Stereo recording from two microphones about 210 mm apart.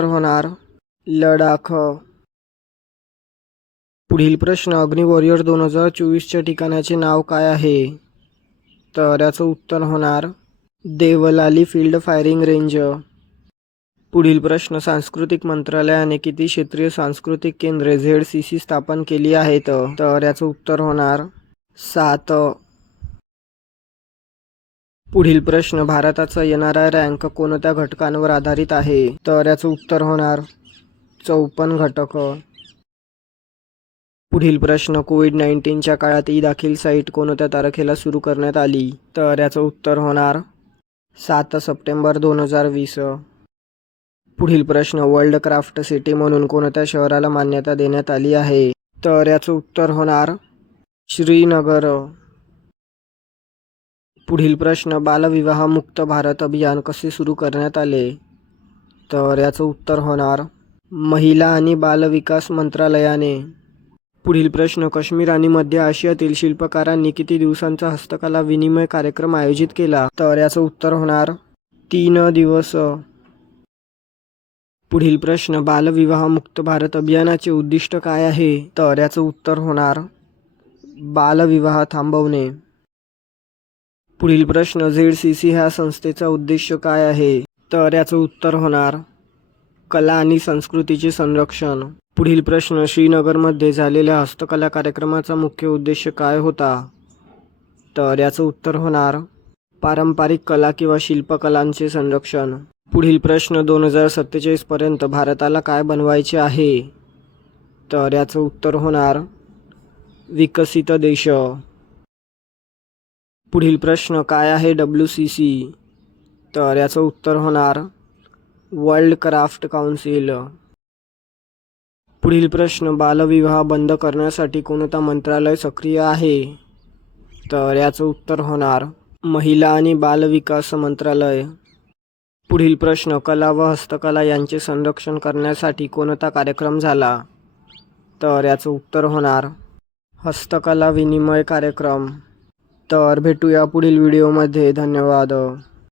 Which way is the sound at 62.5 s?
30° left (ahead or behind).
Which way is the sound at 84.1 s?
30° left (ahead or behind).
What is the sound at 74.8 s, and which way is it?
Speech, 30° left (ahead or behind).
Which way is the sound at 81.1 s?
30° left (ahead or behind).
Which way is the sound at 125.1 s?
25° left (ahead or behind).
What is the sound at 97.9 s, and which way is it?
Speech, 30° left (ahead or behind).